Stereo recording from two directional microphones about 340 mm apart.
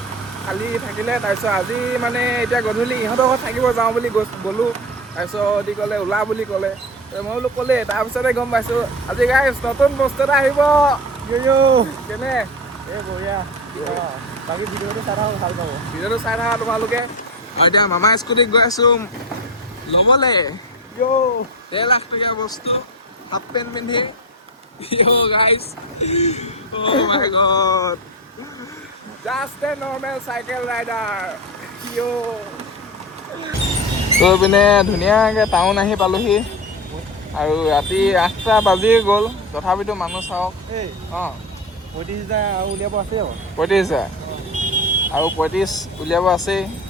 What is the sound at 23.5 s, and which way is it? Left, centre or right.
Speech, centre.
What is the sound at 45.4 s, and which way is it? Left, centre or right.
Speech, centre.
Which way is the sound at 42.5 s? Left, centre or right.
Right.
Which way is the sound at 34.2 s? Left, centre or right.
Centre.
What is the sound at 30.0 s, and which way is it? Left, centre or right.
Speech, centre.